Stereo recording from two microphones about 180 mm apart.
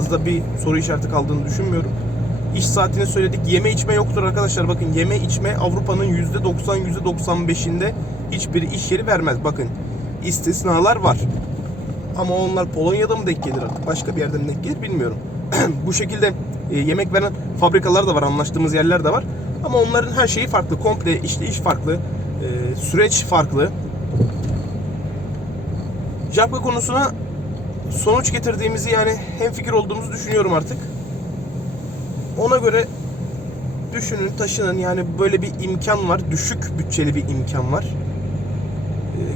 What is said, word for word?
fazla bir soru işareti kaldığını düşünmüyorum. İş saatini söyledik. Yeme içme yoktur arkadaşlar. Bakın yeme içme Avrupa'nın yüzde doksan yüzde doksan beşinde hiçbir iş yeri vermez. Bakın istisnalar var. Ama onlar Polonya'da mı denk gelir artık? Başka bir yerden denk gelir bilmiyorum. Bu şekilde e, yemek veren fabrikalar da var. Anlaştığımız yerler de var. Ama onların her şeyi farklı. Komple işte iş farklı. E, süreç farklı. Japka konusuna sonuç getirdiğimizi yani hemfikir olduğumuzu düşünüyorum artık. Ona göre düşünün, taşının yani böyle bir imkan var. Düşük bütçeli bir imkan var.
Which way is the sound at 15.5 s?
15° left (ahead or behind).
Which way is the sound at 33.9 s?
20° left (ahead or behind).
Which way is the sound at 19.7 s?
20° left (ahead or behind).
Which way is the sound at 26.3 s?
15° left (ahead or behind).